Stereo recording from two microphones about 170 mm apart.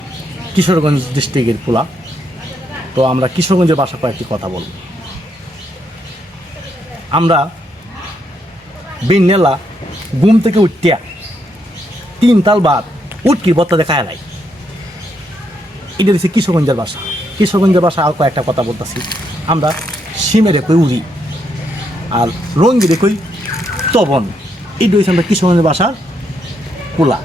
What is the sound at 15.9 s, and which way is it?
Speech, 25° right (ahead or behind).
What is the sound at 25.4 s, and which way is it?
Speech, 30° right (ahead or behind).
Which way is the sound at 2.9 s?
30° right (ahead or behind).